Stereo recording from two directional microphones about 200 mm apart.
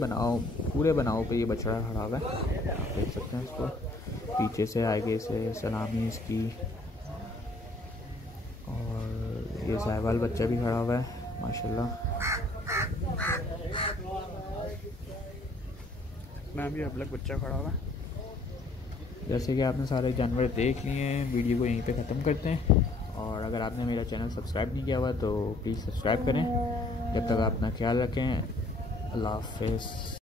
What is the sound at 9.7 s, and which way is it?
A man's voice, 15° left (ahead or behind).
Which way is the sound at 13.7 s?
25° left (ahead or behind).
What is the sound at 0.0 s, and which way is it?
A man's voice, 15° left (ahead or behind).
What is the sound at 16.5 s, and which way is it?
Speech, 10° left (ahead or behind).